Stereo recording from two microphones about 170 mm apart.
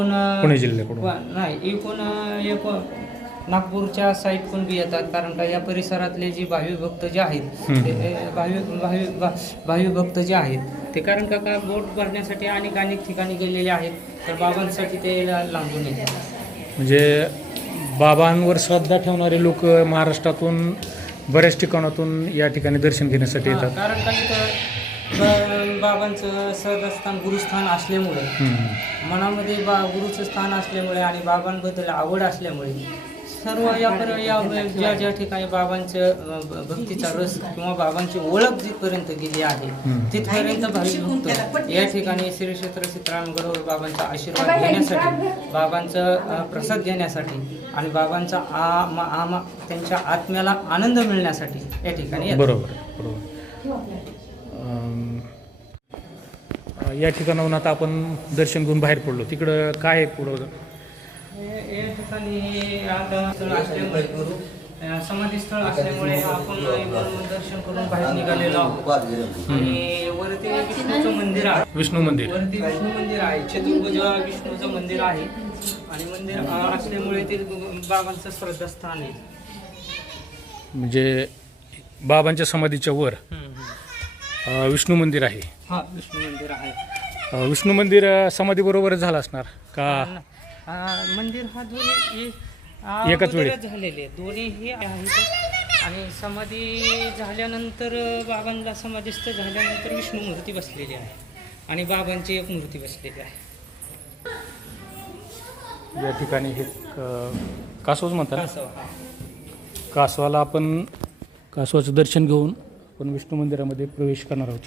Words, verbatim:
पुणे जिल्ह्याकडून नाही, एकूण एकूण नागपूरच्या साईडकडून बी येतात. कारण का या परिसरातले जे भाविक भक्त जे आहेत ते भाविक भाविक भाविक भक्त जे आहेत ते कारण का का बोट भरण्यासाठी अनेक अनेक ठिकाणी गेलेले आहेत. तर बाबांसाठी ते लांबून येतात. म्हणजे बाबांवर श्रद्धा ठेवणारे लोक महाराष्ट्रातून बऱ्याच ठिकाणातून या ठिकाणी दर्शन घेण्यासाठी येतात. कारण का तिथं बाबांचं श्रद्धास्थान गुरुस्थान असल्यामुळे, मनामध्ये बा गुरुचं स्थान असल्यामुळे आणि बाबांबद्दल आवड असल्यामुळे सर्व या पर या ज्या ज्या ठिकाणी बाबांचं भक्तीचा रस किंवा बाबांची ओळख जिथपर्यंत गेली आहे तिथपर्यंत भाविक भक्त या ठिकाणी श्री क्षेत्र सीतारामगडवर बाबांचा आशीर्वाद घेण्यासाठी, बाबांचं प्रसाद घेण्यासाठी आणि बाबांचा आ आमा त्यांच्या आत्म्याला आनंद मिळण्यासाठी या ठिकाणी. बरोबर बरोबर. या ठिकाणाहून आता आपण दर्शन घेऊन बाहेर पडलो, तिकडं काय आहे पुढं? या ठिकाणी आता स्थळ असल्यामुळे समाधी स्थळ असल्यामुळे आपण दर्शन करून बाहेर निघालेलो आहोत. आणि वरती विष्णूचं मंदिर आहे, विष्णू मंदिर वरती विष्णू मंदिर आहे, चतुर्भुज विष्णूचं मंदिर आहे. आणि मंदिर असल्यामुळे ते बाबांचं श्रद्धास्थान आहे. म्हणजे बाबांच्या समाधीच्या वर विष्णू मंदिर आहे. हा, विष्णू मंदिर आहे. विष्णू मंदिर समाधी बरोबरच झालं असणार का? मंदिर हा दोन्ही एकाच वेळी झालेले, दोन्ही हे आहेत. आणि समाधी झाल्यानंतर बाबांना समाधीस्थ झाल्यानंतर विष्णू मूर्ती बसलेली आहे आणि बाबांची एक मूर्ती बसलेली आहे. या ठिकाणी हे कासवच म्हणतात. कासवाला आपण कासवाचं दर्शन घेऊन आपण विष्णू मंदिरामध्ये प्रवेश करणार आहोत.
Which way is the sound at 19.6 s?
10° left (ahead or behind).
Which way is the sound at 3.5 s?
20° right (ahead or behind).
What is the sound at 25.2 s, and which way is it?
Speech, 10° left (ahead or behind).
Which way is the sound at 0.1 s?
10° left (ahead or behind).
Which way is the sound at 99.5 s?
55° left (ahead or behind).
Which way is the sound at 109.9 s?
20° left (ahead or behind).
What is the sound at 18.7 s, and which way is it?
Speech, 35° left (ahead or behind).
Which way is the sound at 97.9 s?
45° left (ahead or behind).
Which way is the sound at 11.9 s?
85° left.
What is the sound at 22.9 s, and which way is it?
Speech, 15° left (ahead or behind).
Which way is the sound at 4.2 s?
Centre (ahead or behind).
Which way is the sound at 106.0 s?
15° left (ahead or behind).